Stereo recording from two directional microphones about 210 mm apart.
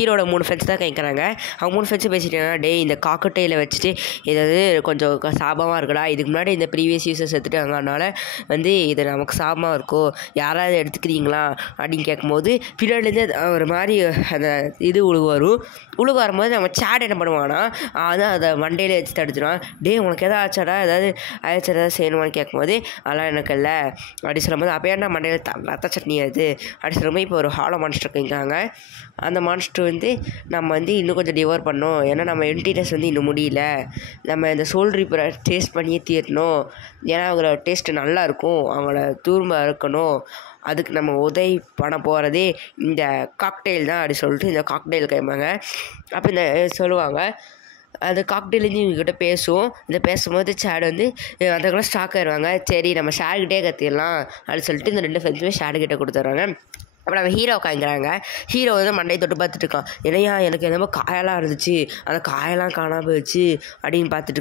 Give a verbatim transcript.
ஹீரோட மூணு ஃப்ரெண்ட்ஸ் தான் கேட்குறாங்க. அவங்க மூணு ஃப்ரெண்ட்ஸும் பேசிட்டாங்கன்னா, டே இந்த காக்கட்டையில் வச்சுட்டு ஏதாவது கொஞ்சம் சாபமாக இருக்குடா, இதுக்கு முன்னாடி இந்த ப்ரீவியஸ் யூஸர்ஸ் எடுத்துட்டாங்க, அதனால் வந்து இது நமக்கு சாபமாக இருக்கும், யாராவது எடுத்துக்கிறீங்களா அப்படின்னு கேட்கும்போது பின்னாடிலேருந்து ஒரு மாதிரி அந்த இது உழுகு வரும். உழுகு வரும்போது நம்ம சேட் என்ன பண்ணுவாங்கன்னா, அதான் அதை மண்டையிலே வச்சு தடுத்துடுவான். டே உனக்கு எதாவது ஆச்சாடா, ஏதாவது ஆயிடுச்சு ஏதாவது செய்யணுமான்னு கேட்கும்போது அதெல்லாம் எனக்கு இல்லை அப்படி சொல்லும்போது, அப்போ ஏன்னா மண்டையில் த ரத்த சட்னி அது அப்படி சொல்லும்போது இப்போ ஒரு ஹாலோ மான்ஸ்டர் இருக்காங்க. அந்த மான்ஸ்டர் வந்து நம்ம வந்து இன்னும் கொஞ்சம் டிவோர் பண்ணோம், ஏன்னா நம்ம எம்டினஸ் வந்து இன்னும் முடியல, நம்ம இந்த சோல் ரீப்பரை டேஸ்ட் பண்ணியே தீரணும், ஏன்னா அவங்களோட டேஸ்ட்டு நல்லா இருக்கும், அவங்கள தூர்மை இருக்கணும், அதுக்கு நம்ம உதவி பண்ண போகிறதே இந்த காக்டெயில் தான் அப்படி சொல்லிட்டு இந்த காக்டெயில் கேட்பாங்க. அப்போ இந்த சொல்லுவாங்க அந்த காக்டெயிலேருந்து இவங்ககிட்ட பேசுவோம். இந்த பேசும்போது சேட் வந்து அதுக்கெல்லாம் ஸ்டாக் ஆயிடுவாங்க. சரி நம்ம ஷேர்கிட்டே கத்திடலாம் அப்படின்னு சொல்லிட்டு இந்த ரெண்டு ஃப்ரெண்ட்ஸுமே ஷேர்கிட்ட கொடுத்துட்றாங்க. அப்புறம் நம்ம ஹீரோ உட்காந்துக்கிறாங்க. ஹீரோ வந்து மண்டையை தொட்டு பார்த்துட்டு இருக்கான். ஏன்னா எனக்கு என்னமோ காயெல்லாம் இருந்துச்சு, அந்த காயெல்லாம் காணாமல் போயிடுச்சு அப்படின்னு பார்த்துட்டு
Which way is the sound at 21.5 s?
50° left (ahead or behind).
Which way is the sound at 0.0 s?
40° left (ahead or behind).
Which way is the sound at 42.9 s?
50° left (ahead or behind).